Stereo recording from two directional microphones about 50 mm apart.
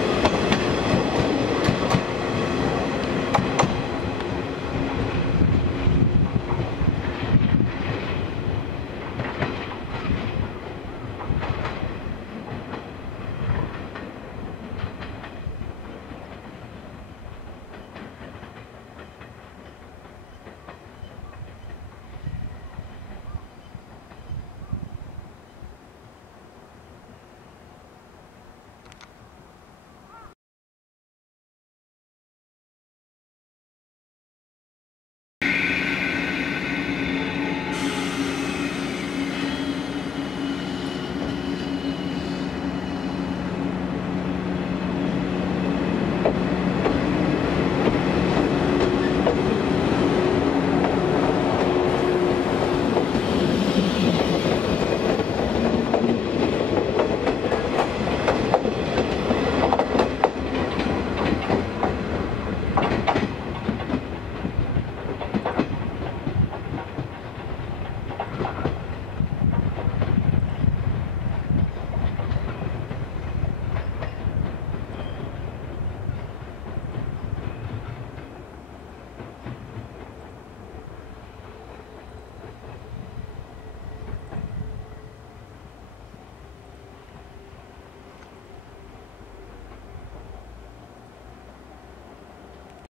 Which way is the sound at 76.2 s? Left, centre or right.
Centre.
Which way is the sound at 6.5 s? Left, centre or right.
Centre.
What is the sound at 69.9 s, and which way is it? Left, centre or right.
Wind noise, centre.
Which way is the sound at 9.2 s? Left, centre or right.
Centre.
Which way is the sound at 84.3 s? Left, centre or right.
Centre.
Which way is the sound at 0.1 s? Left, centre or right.
Centre.